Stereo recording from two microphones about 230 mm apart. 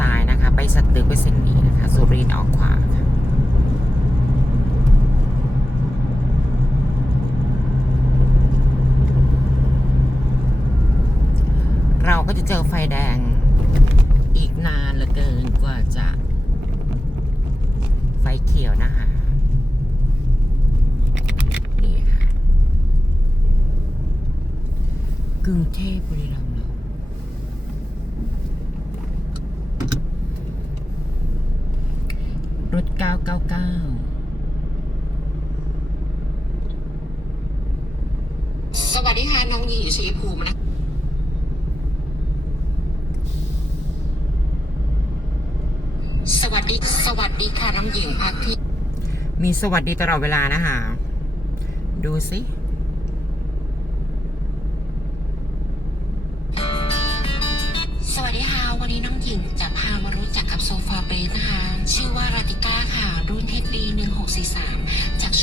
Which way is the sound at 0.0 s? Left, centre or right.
Centre.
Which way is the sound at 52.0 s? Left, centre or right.
Centre.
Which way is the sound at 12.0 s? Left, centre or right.
Centre.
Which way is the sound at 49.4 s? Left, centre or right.
Centre.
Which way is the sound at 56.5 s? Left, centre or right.
Left.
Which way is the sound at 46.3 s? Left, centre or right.
Left.